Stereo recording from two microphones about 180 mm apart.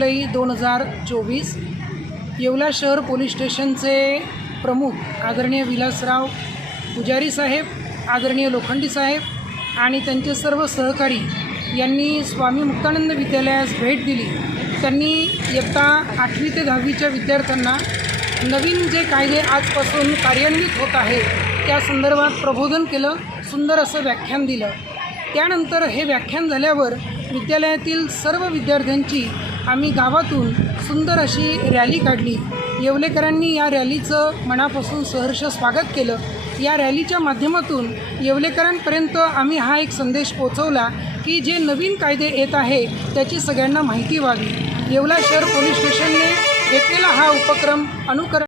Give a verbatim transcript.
जुलै दोन हजार चोवीस येवला शहर पोलीस स्टेशनचे प्रमुख आदरणीय विलासराव पुजारी साहेब, आदरणीय लोखंडी साहेब आणि त्यांचे सर्व सहकारी यांनी स्वामी मुक्तानंद विद्यालयास भेट दिली. त्यांनी इयत्ता आठवी ते दहावीच्या विद्यार्थ्यांना नवीन जे कायदे आजपासून कार्यान्वित होत आहेत त्या संदर्भात प्रबोधन केलं, सुंदर असं व्याख्यान दिलं. त्यानंतर हे व्याख्यान झाल्यावर विद्यालयातील सर्व विद्यार्थ्यांची आम्ही गावातून सुंदर अशी रॅली काढली. येवलेकरांनी या रॅलीचं मनापासून सहर्ष स्वागत केलं. या रॅलीच्या माध्यमातून येवलेकरांपर्यंत आम्ही हा एक संदेश पोहोचवला की जे नवीन कायदे येत आहे त्याची सगळ्यांना माहिती व्हावी. येवला शहर पोलीस स्टेशनने घेतलेला हा उपक्रम अनुकरण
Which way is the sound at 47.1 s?
20° right (ahead or behind).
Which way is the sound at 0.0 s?
30° right (ahead or behind).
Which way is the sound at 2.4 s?
30° right (ahead or behind).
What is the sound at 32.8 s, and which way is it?
A woman's voice, 30° right (ahead or behind).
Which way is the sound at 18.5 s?
30° right (ahead or behind).